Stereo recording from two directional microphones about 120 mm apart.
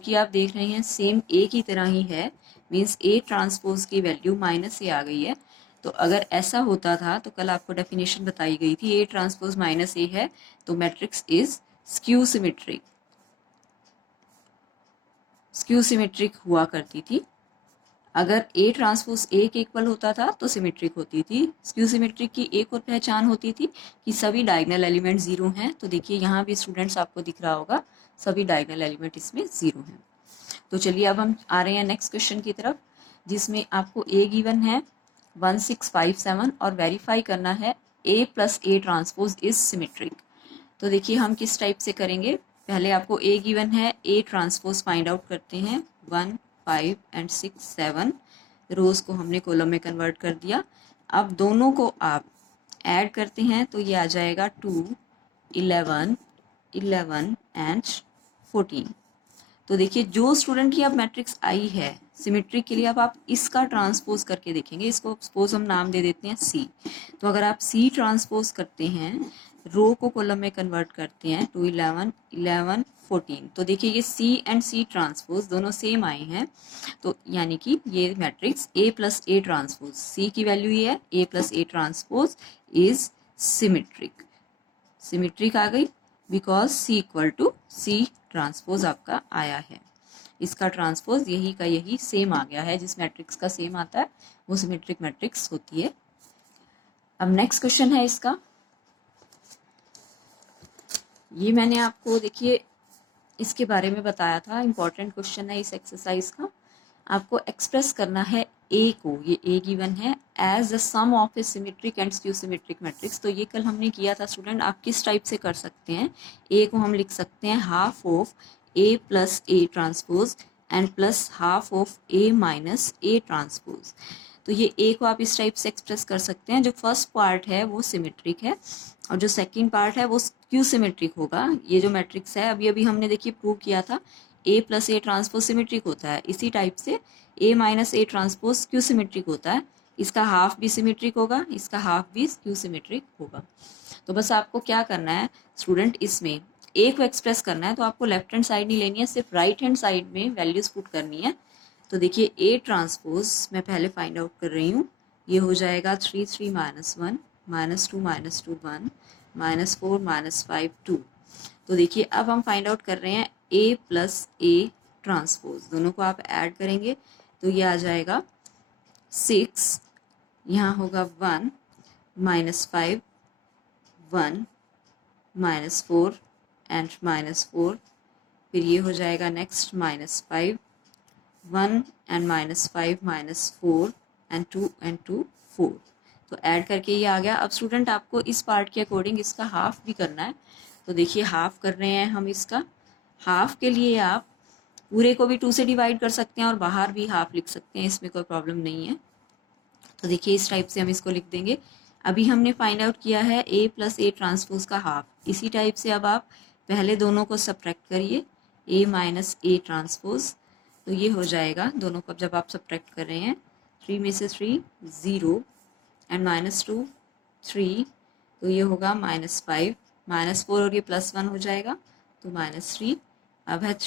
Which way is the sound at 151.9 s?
50° left (ahead or behind).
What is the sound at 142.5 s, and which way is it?
A woman's voice, 30° left (ahead or behind).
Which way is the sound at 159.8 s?
40° left (ahead or behind).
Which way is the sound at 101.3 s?
20° left (ahead or behind).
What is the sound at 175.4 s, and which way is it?
Speech, 45° left (ahead or behind).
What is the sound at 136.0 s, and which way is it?
Speech, 45° left (ahead or behind).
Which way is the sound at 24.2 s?
40° left (ahead or behind).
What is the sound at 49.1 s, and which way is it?
A woman's voice, 40° left (ahead or behind).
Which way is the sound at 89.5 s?
35° left (ahead or behind).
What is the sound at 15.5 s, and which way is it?
Speech, 35° left (ahead or behind).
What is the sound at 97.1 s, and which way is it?
A woman's voice, 20° left (ahead or behind).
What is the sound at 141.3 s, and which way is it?
A woman's voice, 55° left (ahead or behind).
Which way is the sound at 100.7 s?
25° left (ahead or behind).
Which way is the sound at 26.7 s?
30° left (ahead or behind).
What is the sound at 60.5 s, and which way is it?
A woman's voice, 40° left (ahead or behind).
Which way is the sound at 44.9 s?
15° left (ahead or behind).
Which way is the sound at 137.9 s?
60° left (ahead or behind).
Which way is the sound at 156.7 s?
55° left (ahead or behind).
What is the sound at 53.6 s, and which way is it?
Speech, 15° left (ahead or behind).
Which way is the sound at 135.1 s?
70° left (ahead or behind).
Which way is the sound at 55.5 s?
35° left (ahead or behind).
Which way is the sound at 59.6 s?
45° left (ahead or behind).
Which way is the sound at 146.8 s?
55° left (ahead or behind).